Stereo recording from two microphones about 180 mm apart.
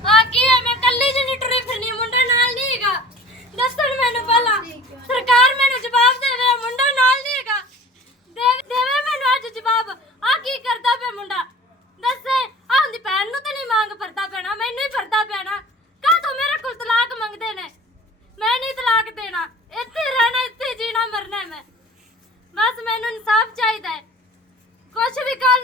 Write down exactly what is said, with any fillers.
ਆ ਕੀ ਹੈ ਮੈਂ ਕੱਲੀ ਜਣੀ ਟੁਰੀ ਫਿਰਨੀ ਮੁੰਡਾ ਨਾਲ ਨਹੀਂ ਹੈਗਾ ਦੱਸਣ ਮੈਨੂੰ ਪਹਿਲਾਂ ਸਰਕਾਰ ਮੈਨੂੰ ਜਵਾਬ ਦੇਵੇ ਮੁੰਡਾ ਨਾਲ ਨਹੀਂ ਹੈਗਾ ਦੇਵੇ ਮੈਨੂੰ ਅੱਜ ਜਵਾਬ ਆ ਕੀ ਕਰਦਾ ਪਿਆ ਮੁੰਡਾ ਦੱਸੇ ਆ ਹੁੰਦੀ ਭੈਣ ਨੂੰ ਤੇ ਨਹੀਂ ਮੰਗ ਭਰਦਾ ਪੈਣਾ ਮੈਨੂੰ ਹੀ ਭਰਦਾ ਪੈਣਾ ਕਾ ਤੂੰ ਮੇਰੇ ਕੋਲ ਤਲਾਕ ਮੰਗਦੇ ਨੇ ਮੈਂ ਨਹੀਂ ਤਲਾਕ ਦੇਣਾ ਇੱਥੇ ਰਹਿਣਾ ਇੱਥੇ ਜੀਣਾ ਮਰਨਾ ਮੈਂ ਬਸ ਮੈਨੂੰ ਇਨਸਾਫ ਚਾਹੀਦਾ ਹੈ ਕੁਛ ਵੀ ਕਰ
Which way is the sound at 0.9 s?
35° left (ahead or behind).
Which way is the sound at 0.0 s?
Centre (ahead or behind).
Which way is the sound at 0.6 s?
5° left (ahead or behind).